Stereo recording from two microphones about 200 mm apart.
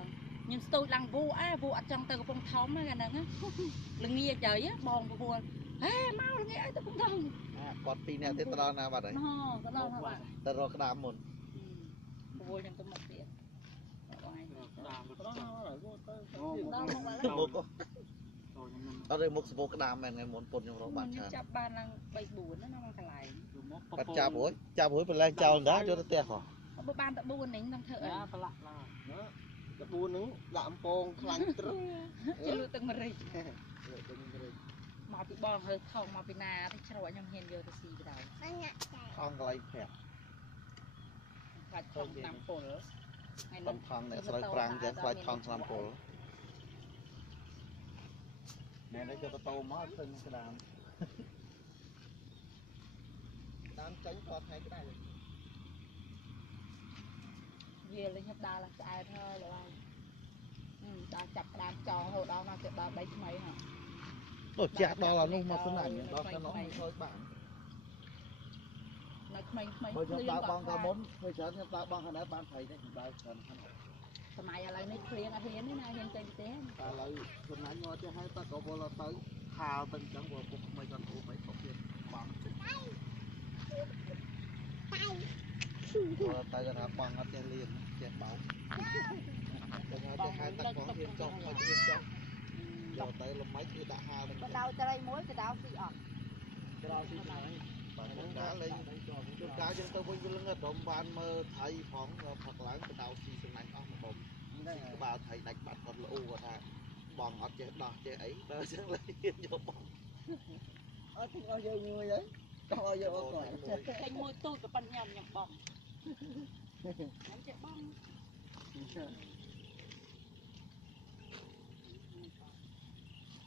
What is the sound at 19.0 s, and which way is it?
Speech, 50° right (ahead or behind).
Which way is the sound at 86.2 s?
50° right (ahead or behind).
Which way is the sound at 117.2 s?
35° right (ahead or behind).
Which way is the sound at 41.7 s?
40° left (ahead or behind).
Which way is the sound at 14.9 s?
30° left (ahead or behind).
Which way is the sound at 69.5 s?
40° left (ahead or behind).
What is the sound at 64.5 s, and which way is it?
A man's voice, 40° left (ahead or behind).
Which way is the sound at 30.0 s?
35° left (ahead or behind).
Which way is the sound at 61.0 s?
40° left (ahead or behind).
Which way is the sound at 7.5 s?
40° right (ahead or behind).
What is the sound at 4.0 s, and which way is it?
Speech, 40° left (ahead or behind).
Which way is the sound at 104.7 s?
45° right (ahead or behind).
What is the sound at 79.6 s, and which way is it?
Speech, 5° left (ahead or behind).